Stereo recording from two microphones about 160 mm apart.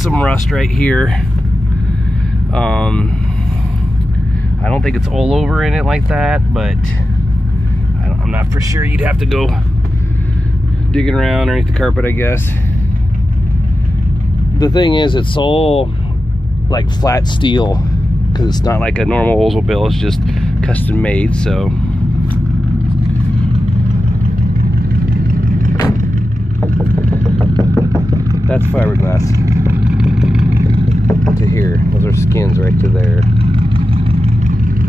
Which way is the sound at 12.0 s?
15° left (ahead or behind).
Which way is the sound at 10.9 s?
5° left (ahead or behind).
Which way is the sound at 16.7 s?
25° left (ahead or behind).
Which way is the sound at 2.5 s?
5° left (ahead or behind).